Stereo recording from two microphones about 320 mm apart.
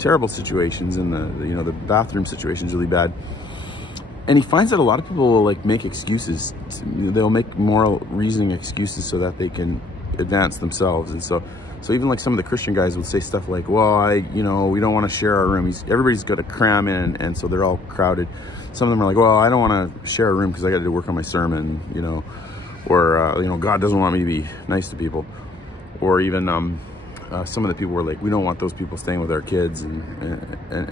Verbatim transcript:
terrible situations, and the, the you know the bathroom situation is really bad. And he finds that a lot of people will like make excuses. They'll make moral reasoning excuses so that they can advance themselves. And so, so even like some of the Christian guys would say stuff like, "Well, I, you know, we don't want to share our room. He's, everybody's got to cram in, and so they're all crowded." Some of them are like, "Well, I don't want to share a room because I got to do work on my sermon," you know, or uh, you know, God doesn't want me to be nice to people, or even um, uh, some of the people were like, "We don't want those people staying with our kids," and and. and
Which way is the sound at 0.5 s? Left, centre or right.
Centre.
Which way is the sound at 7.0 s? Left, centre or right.
Centre.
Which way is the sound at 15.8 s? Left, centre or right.
Centre.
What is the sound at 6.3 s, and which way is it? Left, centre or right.
Speech, left.